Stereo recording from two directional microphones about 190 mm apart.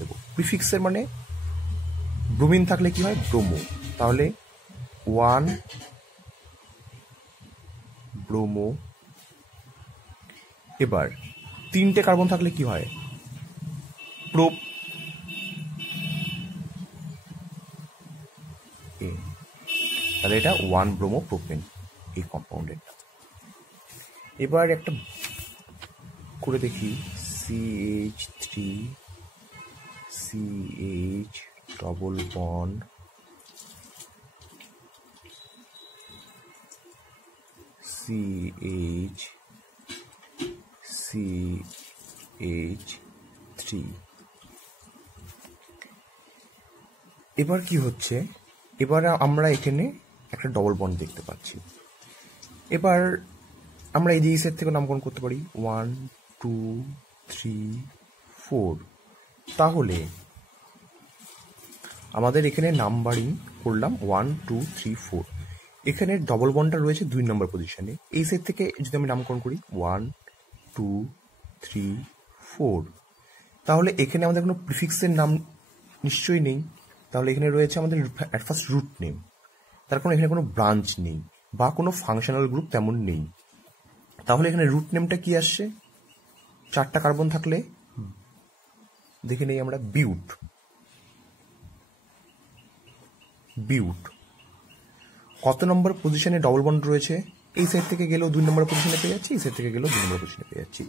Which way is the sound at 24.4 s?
15° right (ahead or behind).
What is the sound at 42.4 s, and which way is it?
Speech, 10° right (ahead or behind).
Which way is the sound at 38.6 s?
15° right (ahead or behind).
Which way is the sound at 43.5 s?
15° right (ahead or behind).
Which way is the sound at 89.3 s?
20° right (ahead or behind).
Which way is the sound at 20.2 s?
15° right (ahead or behind).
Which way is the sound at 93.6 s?
15° right (ahead or behind).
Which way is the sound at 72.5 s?
10° right (ahead or behind).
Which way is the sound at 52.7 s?
15° right (ahead or behind).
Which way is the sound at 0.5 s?
10° right (ahead or behind).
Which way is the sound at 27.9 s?
10° right (ahead or behind).